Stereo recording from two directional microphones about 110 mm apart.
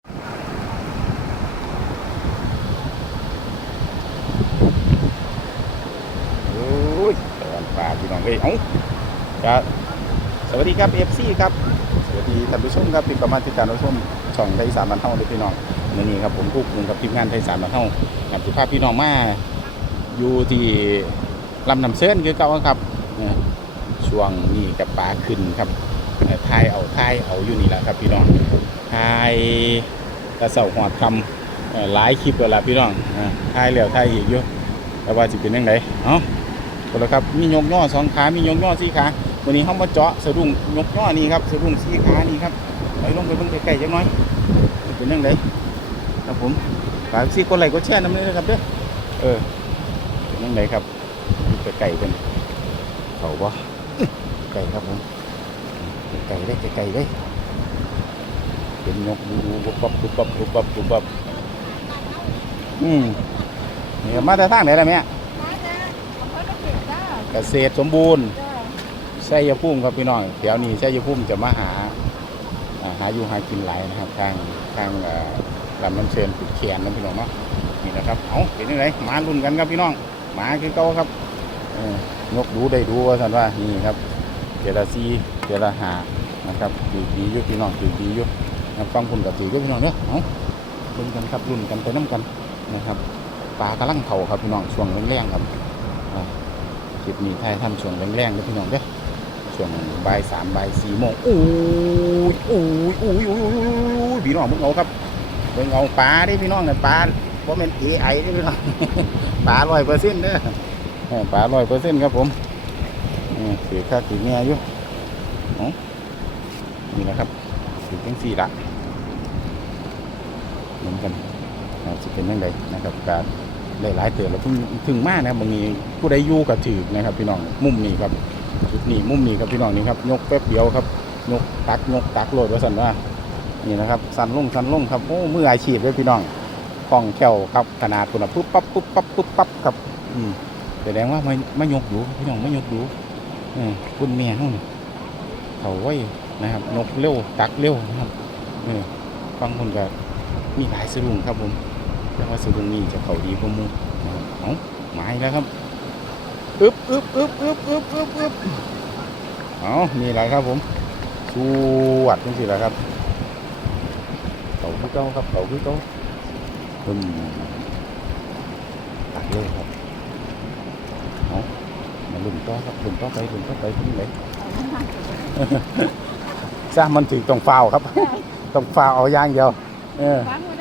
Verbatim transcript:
โอ้ยตอนป่าพี่น้องเอ้ยเอ้าจะสวัสดีครับ เอฟ ซี ครับสวัสดีท่านผู้ชมครับที่ประมาณติดตามรับชมช่องไทยสามบ้านเฮาด้วยพี่น้องมื้อนี้ครับผมทุกคนกับทีมงานไทยสามบ้านเฮากับสุภาพพี่น้องมาอยู่ที่ลำน้ำเส้นคือเก่าครับช่วงนี้กับป่าขึ้นครับทายเอาทายเอาอยู่นี่แหละครับพี่น้องทายตะเสาหอดคำหลายคลิปแล้วล่ะพี่น้องทายแล้วทายอีกอยู่แต่ว่าจะเป็นยังไงเอ้าก็แล้วครับมียกย่อสองขามียกย่อสี่ขาวันนี้เขามาเจาะสะดุ้งยกย่อนี่ครับสะดุ้งสี่ขานี่ครับไปลงไปเพิ่งใกล้ๆจังน้อยเป็นยังไงครับผมฝากซี่กดไลค์กดแชร์น้ำนี้นะครับเด้อเออเป็นยังไงครับไก่เป็นเขาบ่ไก่ครับผมไก่ได้ไก่ได้เป็นนกดูบุบบับบุบบับบุบบับบุบบับอืมนี่มาแต่ทางไหนล่ะแม่เกษตรสมบูรณ์ชัยภูมิครับพี่น้องเดี๋ยวนี้ชัยภูมิจะมาหาหาอยู่หากินหลายนะครับทางทางลำน้ำเชิญขุดแขนนะพี่น้องเนาะนี่นะครับเอาเป็นยังไงมาลุ้นกันครับพี่น้องมาคือเก่าครับนกดูได้ดูว่าท่านว่านี่ครับเจรซีเจรหานะครับดีดียุพี่น้องดีดียุฟังคุณกับดีก็พี่น้องเนาะเอาลุ้นกันครับลุ้นกันไปน้ำกันนะครับปลากระลังเผาครับพี่น้องช่วงแรงๆครับคลิปนี้ไทยทำช่วงแรงๆเลยพี่น้องเด้อช่วงบ่ายสามบ่ายสี่โมงโอ้ยโอ้ยโอ้ยโอ้ยพี่น้องมึงเอาครับมึงเอาปลาดิพี่น้องเนี่ยปลาเพราะเป็นเอไอดิพี่น้องปลาร้อยเปอร์เซ็นต์เด้อปลาร้อยเปอร์เซ็นต์ครับผมถือค่าถือแง่อยู่นี่นะครับถือแค่สี่ละเหมือนกันจะเป็นยังไงนะครับการหลายๆเตือนเราเพิ่งถึงมากนะบางทีผู้ใดยู่กับถือนะครับพี่น้องมุมนี้ครับจุดนี้มุมนี้ครับพี่น้องนี่ครับยกแป๊บเดียวครับยกตักยกตักโหลดไว้สั่นว่านี่นะครับสั่นลงสั่นลงครับโอ้มืออาชีพเลยพี่น้องคล่องแคล่วครับขนาดตัวปุ๊บปั๊บปุ๊บปั๊บปุ๊บปั๊บครับอืมแสดงว่าไม่ไม่ยกดูพี่น้องไม่ยกดูอืมคุณแม่เขาเขาไว้นะครับยกเร็วตักเร็วนะครับเออฟังคนก็มีหลายสรุงครับผมแต่ว่าสรุงนี้จะเขาดีกว่ามูนะครับเอาหมายแล้วครับอึบอึบอึบอึบอึบอึบอึบเอามีอะไรครับผมสวัสดีสิละครับเขาคือเก้าครับเขาคือเก้าอืมตักเลยครับเอามาลุ่มต่อครับลุ่มต่อไปลุ่มต่อไปที่ไหนจ้ามันถึงต้องฟาวครับต้องฟาวเอาย่างเดียวเออ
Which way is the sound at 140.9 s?
65° left (ahead or behind).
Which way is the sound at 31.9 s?
60° left (ahead or behind).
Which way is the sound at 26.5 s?
75° left (ahead or behind).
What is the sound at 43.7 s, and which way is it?
Speech, 30° left (ahead or behind).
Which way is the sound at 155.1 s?
40° left (ahead or behind).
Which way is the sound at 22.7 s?
45° left (ahead or behind).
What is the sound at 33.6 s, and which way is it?
Speech, 85° left.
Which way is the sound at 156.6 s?
45° left (ahead or behind).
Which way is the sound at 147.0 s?
60° left (ahead or behind).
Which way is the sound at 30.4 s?
80° left.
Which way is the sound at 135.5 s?
40° left (ahead or behind).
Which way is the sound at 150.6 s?
40° left (ahead or behind).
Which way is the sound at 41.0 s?
35° left (ahead or behind).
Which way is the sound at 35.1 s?
65° left (ahead or behind).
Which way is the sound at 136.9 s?
50° left (ahead or behind).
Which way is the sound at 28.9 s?
85° left.